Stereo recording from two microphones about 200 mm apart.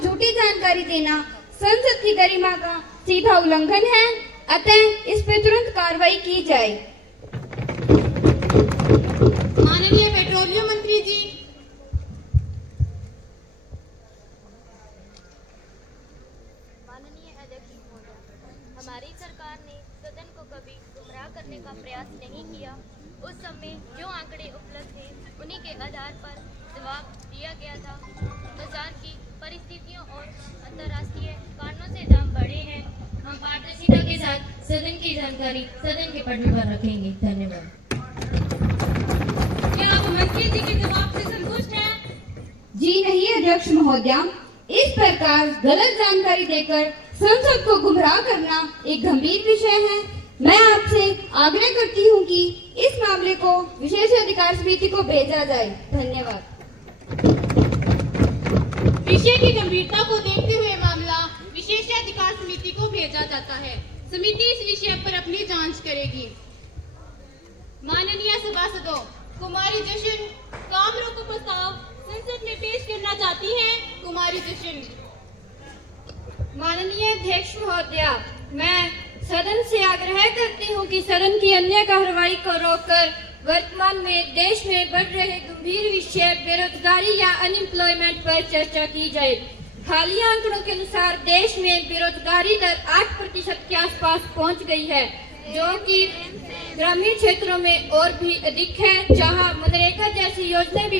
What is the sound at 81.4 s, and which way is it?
A woman's voice, 30° right (ahead or behind).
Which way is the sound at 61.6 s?
35° left (ahead or behind).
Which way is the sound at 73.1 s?
30° right (ahead or behind).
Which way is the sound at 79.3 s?
30° right (ahead or behind).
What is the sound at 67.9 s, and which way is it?
A woman's voice, 45° left (ahead or behind).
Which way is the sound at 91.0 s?
10° right (ahead or behind).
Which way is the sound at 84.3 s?
15° right (ahead or behind).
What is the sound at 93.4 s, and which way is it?
A woman's voice, 10° right (ahead or behind).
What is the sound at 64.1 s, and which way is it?
A woman's voice, 50° left (ahead or behind).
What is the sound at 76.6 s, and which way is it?
A woman's voice, 35° right (ahead or behind).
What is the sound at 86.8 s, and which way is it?
A woman's voice, 15° right (ahead or behind).